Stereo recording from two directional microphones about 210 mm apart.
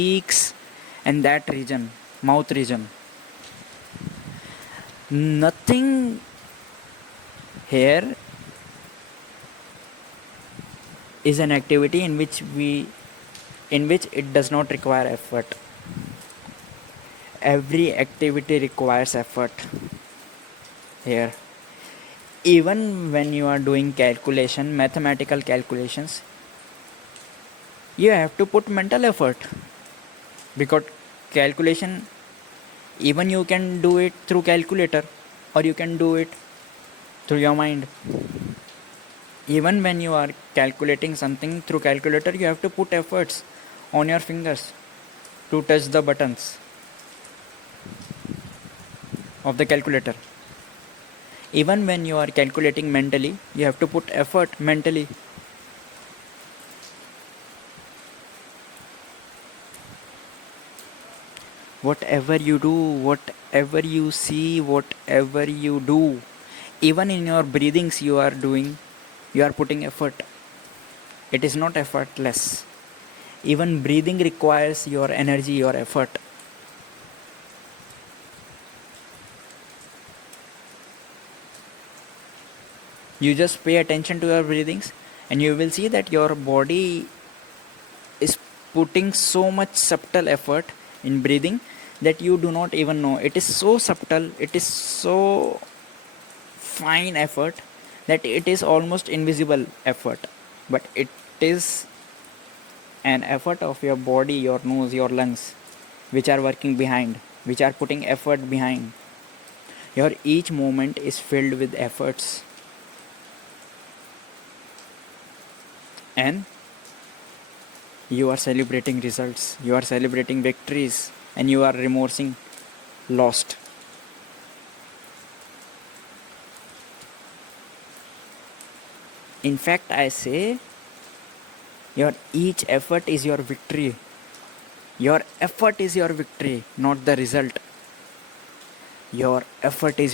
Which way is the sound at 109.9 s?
40° left (ahead or behind).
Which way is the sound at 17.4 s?
40° left (ahead or behind).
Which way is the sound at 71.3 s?
45° left (ahead or behind).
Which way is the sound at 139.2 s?
45° left (ahead or behind).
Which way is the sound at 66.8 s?
50° left (ahead or behind).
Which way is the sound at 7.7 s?
45° left (ahead or behind).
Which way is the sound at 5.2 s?
45° left (ahead or behind).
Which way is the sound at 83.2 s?
40° left (ahead or behind).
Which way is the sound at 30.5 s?
45° left (ahead or behind).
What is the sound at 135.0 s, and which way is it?
Speech, 45° left (ahead or behind).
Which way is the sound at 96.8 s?
45° left (ahead or behind).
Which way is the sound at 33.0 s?
40° left (ahead or behind).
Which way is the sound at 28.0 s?
40° left (ahead or behind).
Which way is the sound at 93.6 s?
45° left (ahead or behind).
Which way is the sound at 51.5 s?
40° left (ahead or behind).